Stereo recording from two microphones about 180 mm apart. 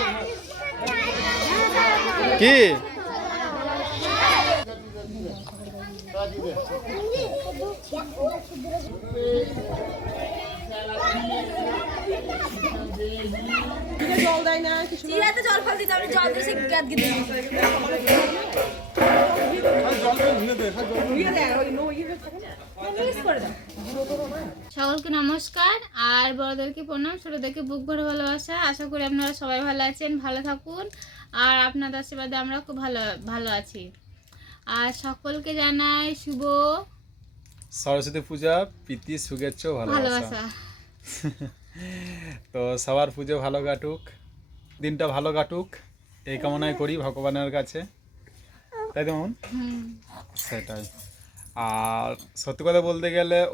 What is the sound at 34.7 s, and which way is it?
Speech, 30° right (ahead or behind).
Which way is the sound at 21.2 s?
50° right (ahead or behind).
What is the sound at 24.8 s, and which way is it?
Speech, 25° right (ahead or behind).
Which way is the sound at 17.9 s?
50° right (ahead or behind).